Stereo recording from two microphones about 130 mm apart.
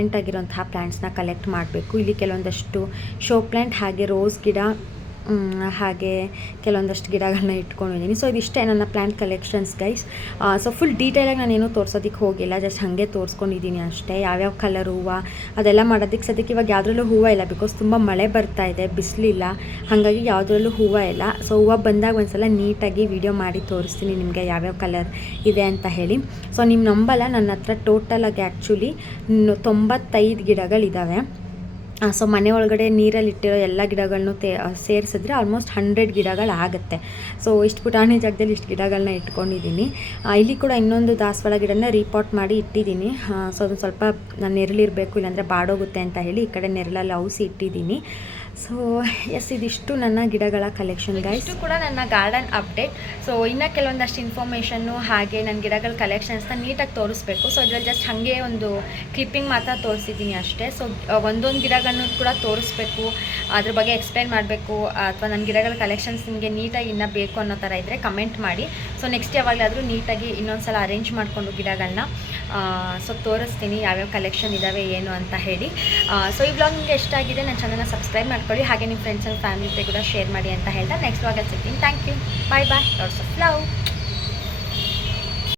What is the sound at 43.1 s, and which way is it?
A woman's voice, 10° left (ahead or behind).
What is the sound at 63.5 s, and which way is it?
A woman's voice, 10° right (ahead or behind).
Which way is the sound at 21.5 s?
15° left (ahead or behind).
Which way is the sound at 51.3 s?
10° right (ahead or behind).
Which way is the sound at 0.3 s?
10° left (ahead or behind).